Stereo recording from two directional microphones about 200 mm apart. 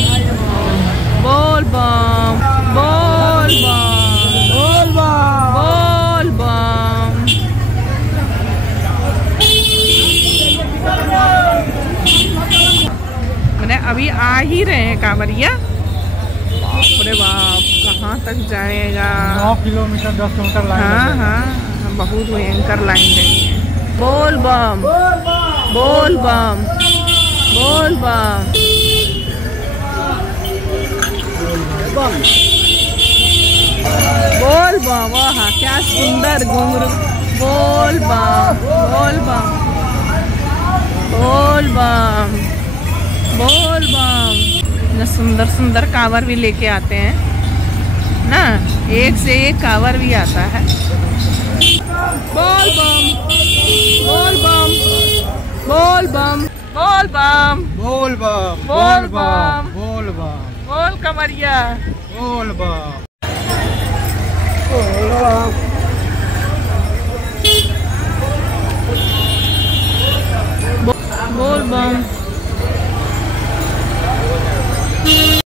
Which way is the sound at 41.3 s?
Centre (ahead or behind).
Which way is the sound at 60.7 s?
5° right (ahead or behind).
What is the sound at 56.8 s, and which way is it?
Speech, centre (ahead or behind).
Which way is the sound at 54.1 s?
25° left (ahead or behind).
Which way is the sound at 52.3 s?
20° left (ahead or behind).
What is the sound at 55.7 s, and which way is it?
Speech, 10° left (ahead or behind).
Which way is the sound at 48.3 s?
Centre (ahead or behind).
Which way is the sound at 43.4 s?
Centre (ahead or behind).